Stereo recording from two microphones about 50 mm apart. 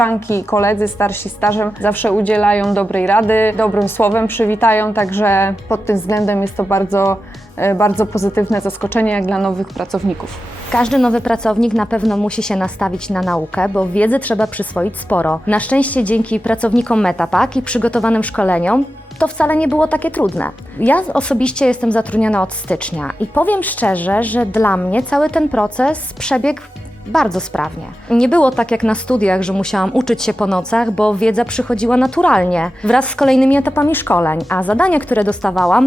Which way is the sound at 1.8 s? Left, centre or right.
Left.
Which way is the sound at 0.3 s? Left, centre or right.
Left.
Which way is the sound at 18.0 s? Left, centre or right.
Left.